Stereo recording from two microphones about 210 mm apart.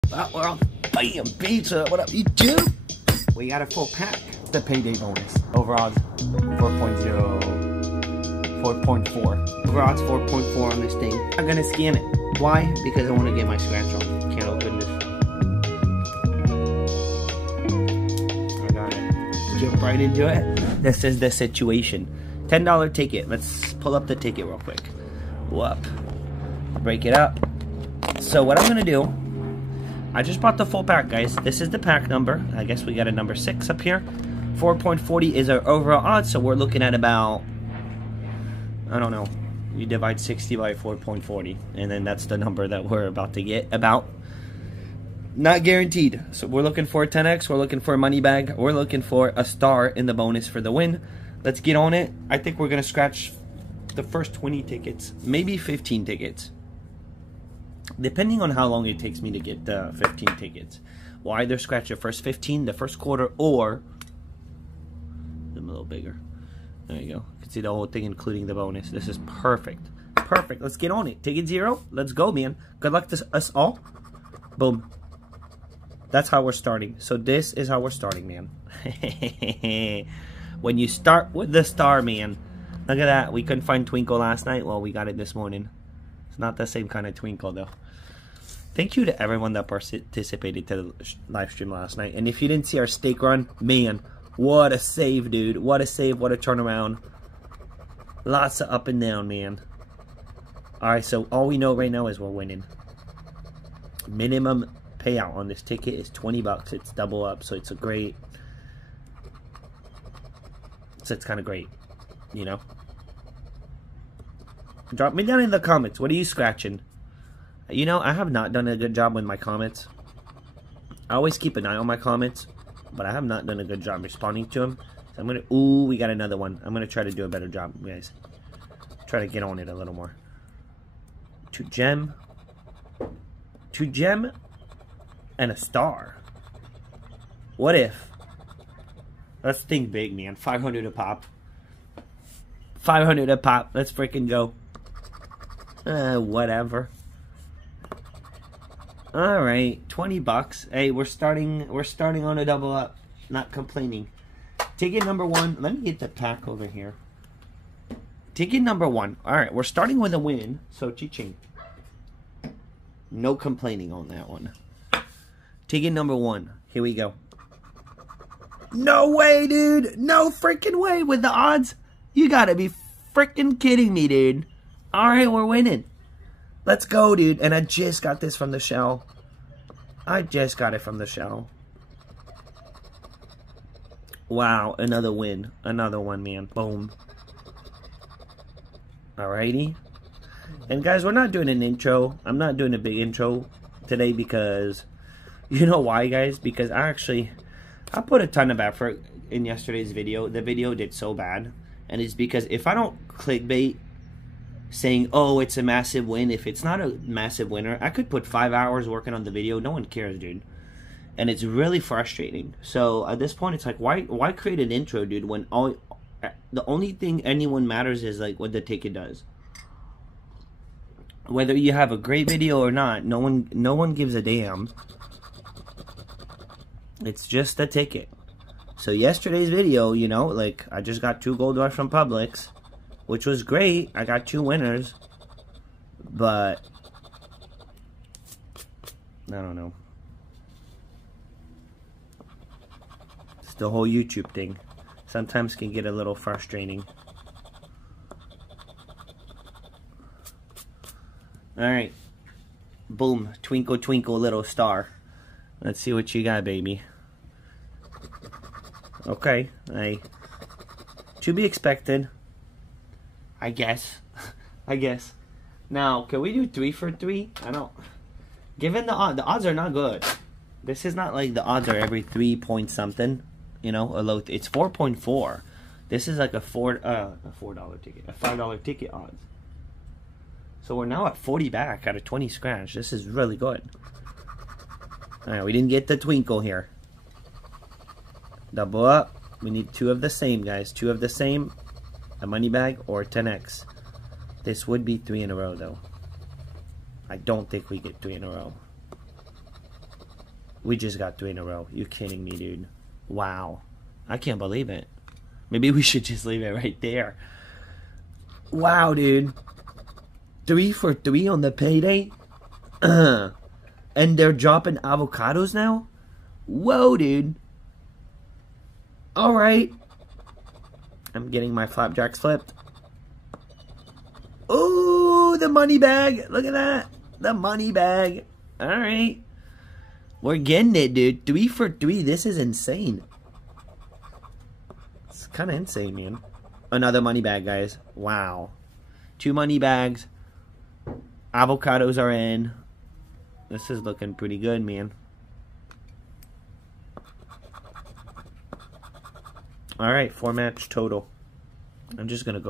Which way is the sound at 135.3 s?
10° right (ahead or behind).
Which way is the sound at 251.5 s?
10° right (ahead or behind).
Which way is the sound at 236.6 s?
30° right (ahead or behind).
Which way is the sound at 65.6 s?
Centre (ahead or behind).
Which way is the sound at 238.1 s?
5° right (ahead or behind).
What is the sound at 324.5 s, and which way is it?
Speech, 15° right (ahead or behind).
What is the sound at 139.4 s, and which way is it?
A man's voice, 10° right (ahead or behind).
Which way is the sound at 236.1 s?
10° right (ahead or behind).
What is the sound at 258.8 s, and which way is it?
Speech, 10° right (ahead or behind).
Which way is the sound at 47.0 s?
5° right (ahead or behind).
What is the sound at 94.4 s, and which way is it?
Speech, 15° right (ahead or behind).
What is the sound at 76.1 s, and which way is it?
Speech, 15° right (ahead or behind).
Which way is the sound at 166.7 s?
15° right (ahead or behind).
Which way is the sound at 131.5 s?
15° right (ahead or behind).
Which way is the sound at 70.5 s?
15° right (ahead or behind).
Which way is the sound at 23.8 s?
Centre (ahead or behind).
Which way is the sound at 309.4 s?
10° left (ahead or behind).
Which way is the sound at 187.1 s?
30° right (ahead or behind).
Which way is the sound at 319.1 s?
15° right (ahead or behind).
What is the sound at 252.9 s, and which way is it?
Speech, centre (ahead or behind).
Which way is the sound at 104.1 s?
15° right (ahead or behind).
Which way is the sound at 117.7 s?
Centre (ahead or behind).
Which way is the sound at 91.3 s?
20° right (ahead or behind).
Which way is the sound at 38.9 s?
5° right (ahead or behind).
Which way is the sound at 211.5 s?
5° right (ahead or behind).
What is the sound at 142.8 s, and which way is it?
Speech, 5° right (ahead or behind).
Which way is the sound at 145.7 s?
10° right (ahead or behind).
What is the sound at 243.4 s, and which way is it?
Speech, 15° right (ahead or behind).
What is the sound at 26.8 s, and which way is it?
Speech, 5° right (ahead or behind).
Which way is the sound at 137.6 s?
10° right (ahead or behind).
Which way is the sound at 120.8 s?
15° right (ahead or behind).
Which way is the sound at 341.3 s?
5° right (ahead or behind).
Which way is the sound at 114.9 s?
10° right (ahead or behind).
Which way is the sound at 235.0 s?
30° right (ahead or behind).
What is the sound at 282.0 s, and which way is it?
Speech, 10° right (ahead or behind).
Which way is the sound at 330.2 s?
Centre (ahead or behind).